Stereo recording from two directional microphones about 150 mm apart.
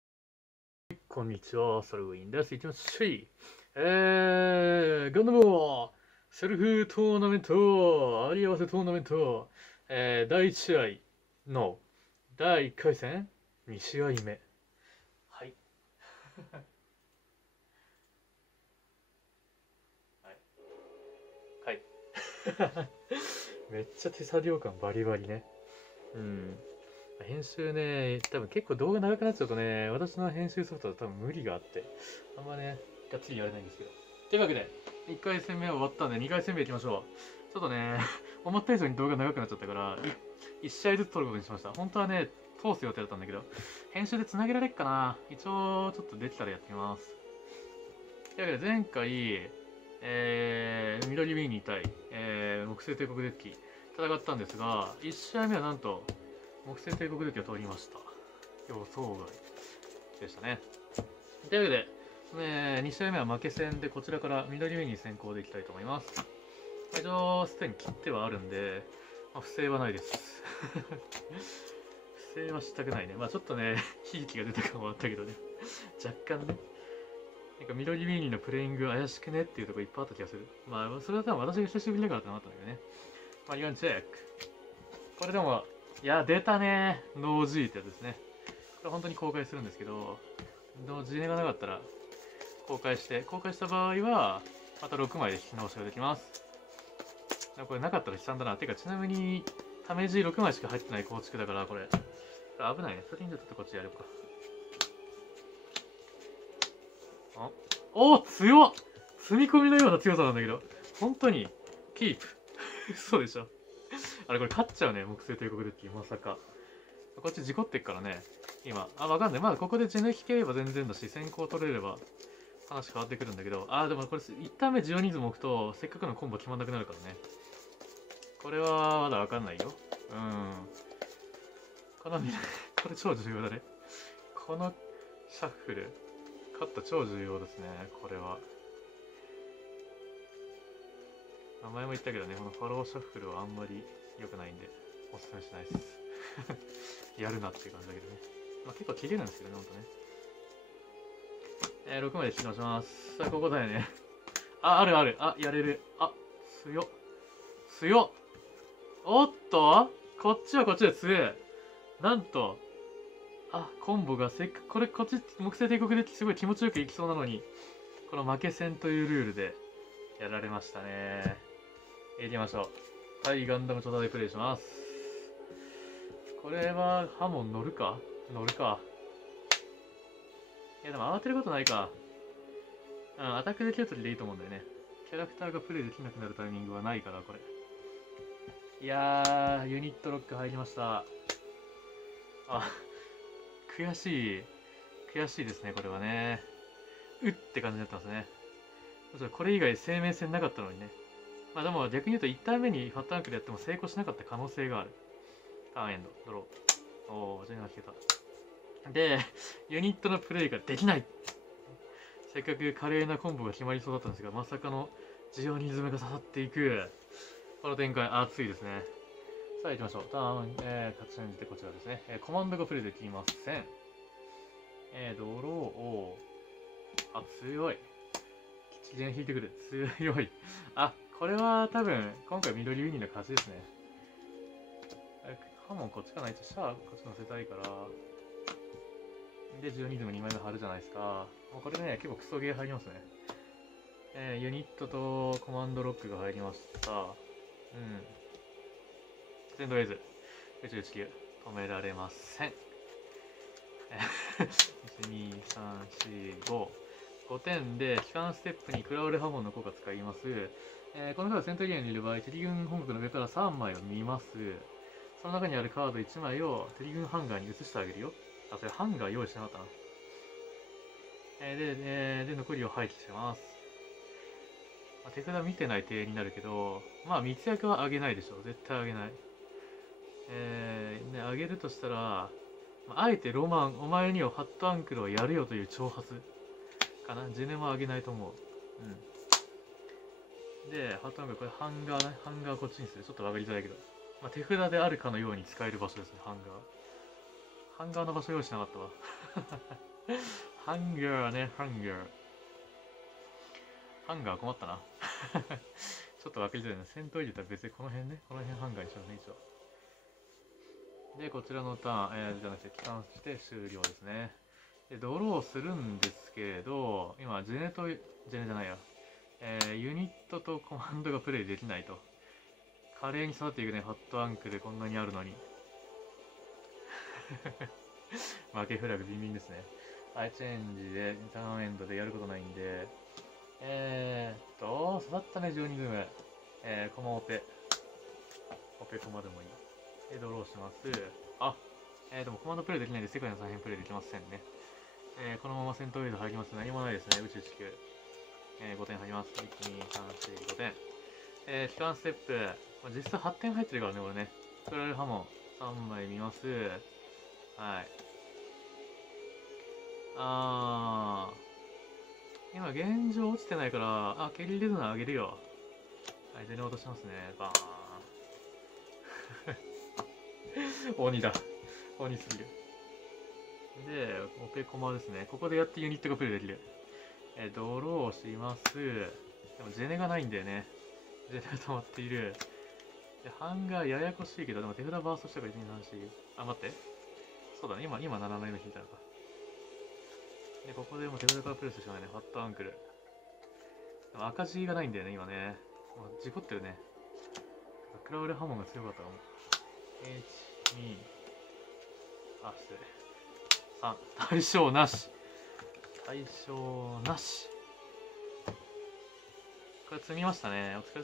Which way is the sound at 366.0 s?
5° right (ahead or behind).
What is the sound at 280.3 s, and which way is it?
A man's voice, 10° right (ahead or behind).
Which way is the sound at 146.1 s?
Centre (ahead or behind).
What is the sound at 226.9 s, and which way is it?
Speech, 10° right (ahead or behind).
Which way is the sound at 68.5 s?
5° right (ahead or behind).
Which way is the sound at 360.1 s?
5° right (ahead or behind).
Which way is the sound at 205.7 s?
5° right (ahead or behind).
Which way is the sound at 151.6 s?
5° right (ahead or behind).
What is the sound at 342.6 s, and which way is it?
Speech, 5° right (ahead or behind).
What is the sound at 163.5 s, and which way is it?
Speech, 10° right (ahead or behind).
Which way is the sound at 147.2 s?
5° right (ahead or behind).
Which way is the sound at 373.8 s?
5° right (ahead or behind).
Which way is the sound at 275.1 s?
5° right (ahead or behind).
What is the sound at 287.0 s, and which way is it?
A man's voice, 5° right (ahead or behind).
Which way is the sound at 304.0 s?
5° right (ahead or behind).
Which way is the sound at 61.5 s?
10° right (ahead or behind).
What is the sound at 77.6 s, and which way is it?
Speech, centre (ahead or behind).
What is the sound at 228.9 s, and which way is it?
Speech, 15° right (ahead or behind).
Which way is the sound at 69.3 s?
Centre (ahead or behind).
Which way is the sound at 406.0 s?
10° right (ahead or behind).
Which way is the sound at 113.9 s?
5° right (ahead or behind).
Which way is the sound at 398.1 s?
10° right (ahead or behind).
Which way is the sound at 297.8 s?
5° right (ahead or behind).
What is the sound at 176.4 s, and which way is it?
Speech, 15° right (ahead or behind).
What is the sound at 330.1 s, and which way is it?
Speech, 20° right (ahead or behind).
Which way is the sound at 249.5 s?
5° right (ahead or behind).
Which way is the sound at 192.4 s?
10° right (ahead or behind).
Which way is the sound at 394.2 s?
5° right (ahead or behind).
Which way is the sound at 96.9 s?
20° right (ahead or behind).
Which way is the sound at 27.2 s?
10° right (ahead or behind).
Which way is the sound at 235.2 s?
10° right (ahead or behind).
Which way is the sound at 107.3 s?
10° right (ahead or behind).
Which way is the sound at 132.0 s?
5° right (ahead or behind).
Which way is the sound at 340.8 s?
10° right (ahead or behind).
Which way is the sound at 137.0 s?
5° right (ahead or behind).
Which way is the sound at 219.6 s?
15° right (ahead or behind).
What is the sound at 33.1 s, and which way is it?
Speech, 35° right (ahead or behind).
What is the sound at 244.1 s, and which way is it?
Speech, 10° right (ahead or behind).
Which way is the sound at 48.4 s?
5° right (ahead or behind).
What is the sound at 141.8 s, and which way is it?
Speech, 5° right (ahead or behind).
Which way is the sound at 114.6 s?
10° right (ahead or behind).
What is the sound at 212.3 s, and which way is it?
Speech, 5° right (ahead or behind).